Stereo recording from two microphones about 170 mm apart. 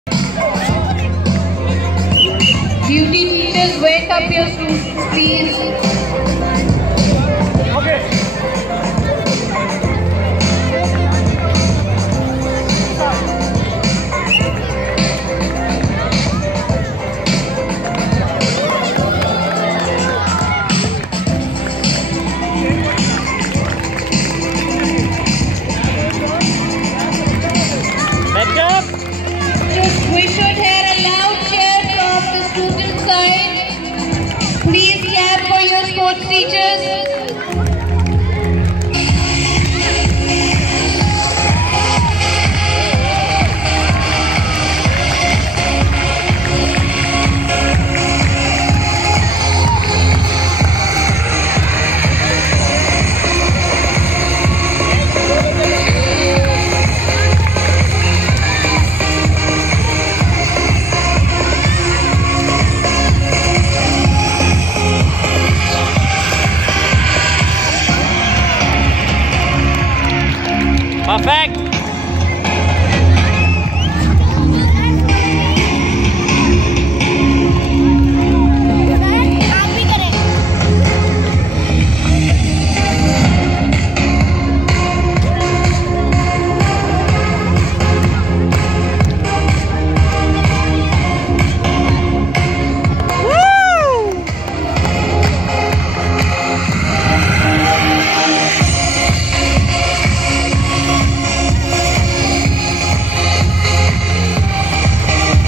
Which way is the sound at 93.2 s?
Centre (ahead or behind).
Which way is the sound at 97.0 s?
10° right (ahead or behind).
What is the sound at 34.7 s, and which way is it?
Child singing, 40° left (ahead or behind).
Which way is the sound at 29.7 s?
40° left (ahead or behind).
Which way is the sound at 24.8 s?
45° left (ahead or behind).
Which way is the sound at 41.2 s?
15° left (ahead or behind).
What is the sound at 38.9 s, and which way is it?
Music, 35° left (ahead or behind).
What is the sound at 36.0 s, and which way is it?
Music, 5° right (ahead or behind).